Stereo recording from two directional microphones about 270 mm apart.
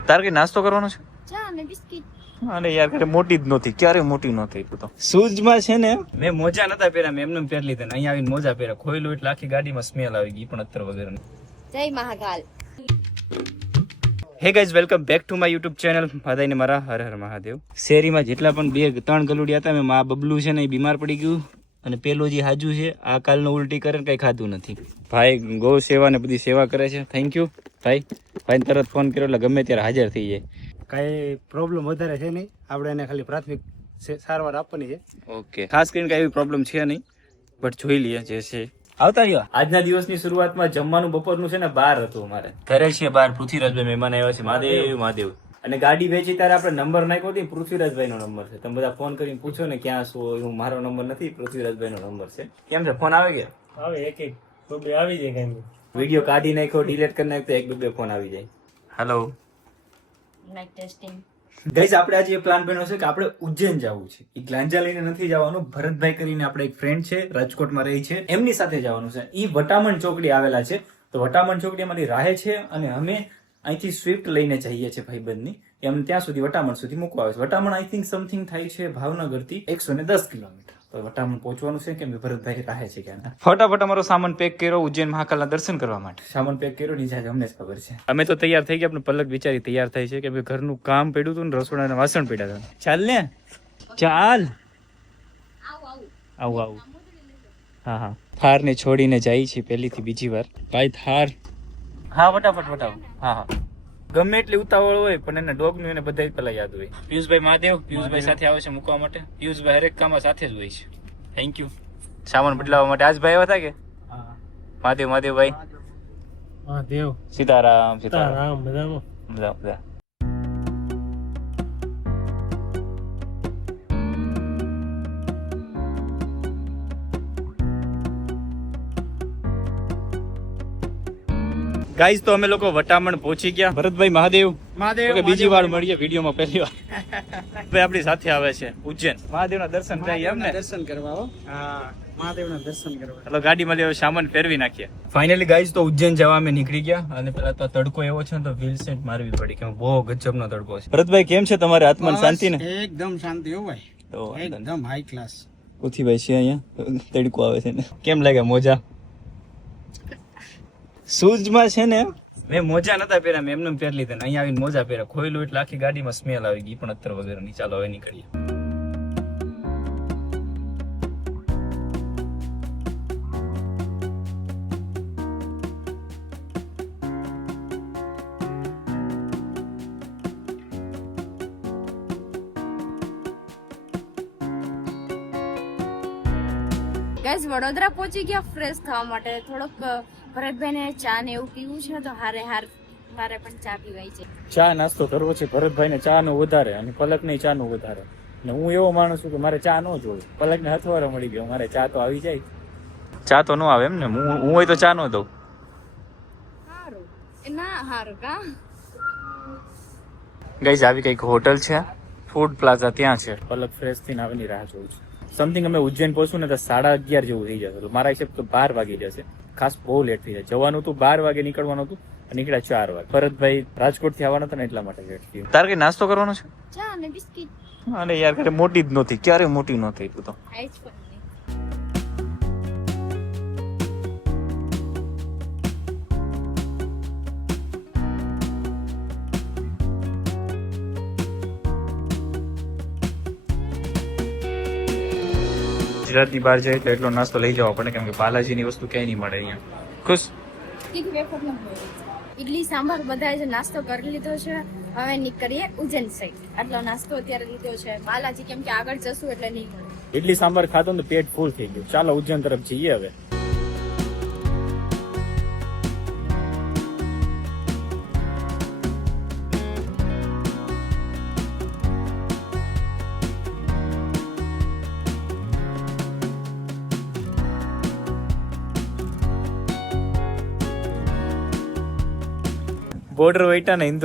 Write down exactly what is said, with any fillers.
તારે કઈ નાસ્તો કરવાનો છે? ચા અને બિસ્કિટ. અરે યાર કરે મોટી જ નહોતી, ક્યારે મોટી નહોતી. તો શૂઝમાં છે ને મેં મોજા નતા પહેર્યા, મેં એમને પહેરી લીધા. અહીંયા આવીને મોજા પહેર્યા, ખોઈલું એટલે આખી ગાડીમાં સ્મેલ આવી ગઈ પણ અત્તર વગર. જય Mahakal. Hey guys, welcome back to my YouTube channel. બધાને મારા હર હર મહાદેવ. શેરીમાં જેટલા પણ બે ત્રણ ગલુડિયા હતા, મેં મા બબલું છે ને એ બીમાર પડી ગયું, અને પેલો જે હાજુ છે આ કાલનો ઉલટી કરે કઈ ખાધું નથી. ભાઈ ગૌ સેવા ને બધી સેવા કરે છે, થેન્ક યુ ભાઈ. ભાઈ તરત ફોન કર્યો એટલે ગમે ત્યારે હાજર થઈ જાય. કાંઈ પ્રોબ્લેમ વધારે છે નહીં, આપણે એને ખાલી પ્રાથમિક સારવાર આપવાની છે. ઓકે, ખાસ કરીને કાંઈ એવી પ્રોબ્લેમ છે નહીં, બટ જોઈ લઈએ જે છે. આવતા રહ્યો. આજના દિવસની શરૂઆતમાં જમવાનું બપોરનું છે ને બહાર હતું અમારે. ઘરે છીએ બહાર, પૃથ્વીરાજભાઈ મહેમાન આવ્યા છે. મહાદેવ મહાદેવ. અને ગાડી વેચી ત્યારે આપણે નંબર નાખ્યો હતો, પૃથ્વીરાજભાઈ નો નંબર છે. તમે બધા ફોન કરીને પૂછો ને ક્યાં શું, હું મારો નંબર નથી, પૃથ્વીરાજભાઈ નો નંબર છે. કેમ છે? ફોન આવે ગયા? આવે, એક એક બે આવી જાય. કઈ વિડીયો કાઢી નાખ્યો, ડિલીટ કરી નાખ્યો, એક બે ફોન આવી જાય. Hello Mike testing. ગાઈસ, આપણે આજે એ પ્લાન બન્યો છે કે આપણે ઉજ્જૈન જવું છે. એ ગ્લાંજા લઈને નથી જવાનું. ભરતભાઈ કરીને આપણે એક ફ્રેન્ડ છે, રાજકોટમાં રહી છે, એમની સાથે જવાનું છે. ઈ વટામણ ચોકડી આવેલા છે. તો વટામણ ચોકડી અમારી રાહે છે, અને અમે અહીંથી સ્વિફ્ટ લઈને જઈએ છીએ ભાઈબંધની. એમ ત્યાં સુધી વટામણ સુધી મૂકવા આવે છે. વટામણ આઈ થિંક સમથિંગ થાય છે ભાવનગરથી એકસો ને દસ કિલોમીટર. તો વટામણ પહોંચવાનું છે, કેમ ભરતભાઈ રાહે છે ક્યાં. ફટાફટ અમારો સામાન પેક કર્યો ઉજ્જૈન મહાકાલના દર્શન કરવા માટે. સામાન પેક કર્યો ની જાય અમને જ ખબર છે. અમે તો તૈયાર થઈ ગયા, આપણે પલક વિચારી તૈયાર થઈ છે, કેમ કે ઘરનું કામ પડ્યું હતું ને, રસોડાના વાસણ પડ્યા હતા. ચાલ ને, ચાલ આવું આવું. હા હા, થાર ને છોડીને જાય છે પહેલી થી બીજી વાર. ભાઈ થાર. હા ફટાફટ ફટાફટ. હા હા, ગમે એટલી ઉતાવળ હોય પણ એને ડોગ નું એને બધા પેલા યાદ હોય. પિયુષભાઈ મહાદેવ, પિયુષભાઈ સાથે આવે છે મૂકવા માટે. પિયુષભાઈ હરેક કામમાં સાથે જ હોય છે. Thank you. સામાન બદલાવવા માટે આજ ભાઈ આવ્યા હતા કે? મહાદેવ મહાદેવ ભાઈ મહાદેવ. સીતારામ સીતારામ. બધા બધા બધા. ગાઈસ, તો અમે લોકો વટામણ પહોંચી ગયા. ભરતભાઈ મહાદેવ મહાદેવ બીજી વાર મળીએ વિડીયોમાં, પહેલી વાર ભાઈ આપણી સાથે આવે છે ઉજ્જૈન. મહાદેવના દર્શન કરીએ એમને, દર્શન કરવા. હા, મહાદેવના દર્શન કરવા. ચલો ગાડીમાં લેવો, સામાન ફેરવી નાખીએ. ફાઇનલી ગાઈસ, તો ઉજ્જૈન જવા અમે નીકળી ગયા. અને પેલા તો તડકો એવો છે ને, તો વ્હીલ સેટ મારવી પડી, કે બહુ ગજબનો તડકો છે. ભરતભાઈ કેમ છે તમારે? આત્માને શાંતિ ને? એકદમ શાંતિ હો ભાઈ, તો એકદમ હાઈ ક્લાસ. પૃથ્વીભાઈ છે અહીંયા, તડકો આવે છે ને. કેમ લાગે મોજા? શૂઝમાં છે ને મેં મોજા નતા પહેર્યા, મેં એમને પહેરી લીધા. અહીંયા આવીને મોજા પહેર્યા, ખોઈલું એટલે આખી ગાડીમાં સ્મેલ આવી ગઈ પણ અત્તર વગરની. ચાલો હવે નીકળીએ. ગાઈસ, વડોદરા પહોંચી ગયા ફ્રેશ થવા માટે. થોડોક ભરતભાઈને ચા ને એવું પીવું છે, તો હારે હાર મારે પણ ચા પીવાય છે. ચા નાસ્તો કરવો છે. ભરતભાઈને ચા નો વધારે અને પલક ને ચા નો વધારે. અને હું એવો માણસ છું કે મારે ચા નો જોઈએ. પલક ને હથવારો મળી ગયો, મારે ચા તો આવી જાય. ચા તો નો આવે એમ ને? હું હોય તો ચા નો દઉં. હારું ના હારું કા. ગાઈસ, આવી કઈક હોટલ છે, ફૂડ પ્લાઝા, ત્યાં છે. પલક ફ્રેશ થઈને આવવાની રાહ જોઉં છું. સમથિંગ અમે ઉજ્જૈન પહોંચું ને તો સાડા અગિયાર જેવું થઈ જશે. મારા હિસાબ તો બાર વાગી જશે. ખાસ બહુ લેટ થઈ જાય. જવાનું હતું બાર વાગે, નીકળવાનું હતું, નીકળ્યા ચાર વાગે. ભરતભાઈ રાજકોટ થી આવવાના હતા ને, એટલા માટે લેટ થયું. તારે કઈ નાસ્તો કરવાનો છે? ચા અને બિસ્કિટ. અરે યાર કરે મોટી જ નહોતી, ક્યારે મોટી નહોતી. તું તો ગુજરાતની બહાર જાય તો એટલો નાસ્તો લઈ જવા પડે, કેમ કે બાલાજીની વસ્તુ ક્યાંય નહીં મળે અહીંયા. ખુશ. ઇડલી સાંભાર બધા જ નાસ્તો કરી લીધો છે. હવે નીકળીએ ઉજ્જૈન સાઈડ. આટલો નાસ્તો અત્યારે લીધો છે. બાલાજી કેમ કે આગળ જશું એટલે નહીં મળે. ઇડલી સાંભાર ખાતો ને પેટ ફૂલ થઈ ગયું. ચાલો ઉજ્જૈન તરફ જઈએ હવે. બોર્ડર વેટા ને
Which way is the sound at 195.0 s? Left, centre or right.
Left.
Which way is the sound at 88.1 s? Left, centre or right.
Centre.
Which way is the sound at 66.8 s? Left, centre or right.
Left.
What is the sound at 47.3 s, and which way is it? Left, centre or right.
Speech, centre.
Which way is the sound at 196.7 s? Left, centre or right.
Left.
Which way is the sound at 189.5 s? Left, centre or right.
Centre.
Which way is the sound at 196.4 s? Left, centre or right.
Centre.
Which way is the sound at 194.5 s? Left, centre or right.
Centre.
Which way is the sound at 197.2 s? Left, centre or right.
Centre.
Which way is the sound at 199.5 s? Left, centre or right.
Centre.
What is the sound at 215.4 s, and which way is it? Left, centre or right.
A woman's voice, centre.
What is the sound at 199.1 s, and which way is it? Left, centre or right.
Speech, left.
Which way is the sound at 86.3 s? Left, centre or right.
Centre.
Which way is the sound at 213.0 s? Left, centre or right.
Centre.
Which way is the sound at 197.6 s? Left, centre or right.
Left.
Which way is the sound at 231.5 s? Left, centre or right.
Centre.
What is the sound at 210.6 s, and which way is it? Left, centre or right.
Speech, centre.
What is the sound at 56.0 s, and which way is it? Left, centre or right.
A woman's voice, centre.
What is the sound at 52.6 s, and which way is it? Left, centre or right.
Speech, centre.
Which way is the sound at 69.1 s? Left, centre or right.
Centre.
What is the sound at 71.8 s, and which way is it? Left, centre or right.
Speech, centre.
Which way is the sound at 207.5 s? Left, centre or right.
Centre.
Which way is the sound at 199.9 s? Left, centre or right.
Left.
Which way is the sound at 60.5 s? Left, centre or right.
Centre.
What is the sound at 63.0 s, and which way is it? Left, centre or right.
Speech, centre.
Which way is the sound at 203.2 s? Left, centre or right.
Centre.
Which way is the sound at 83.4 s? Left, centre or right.
Centre.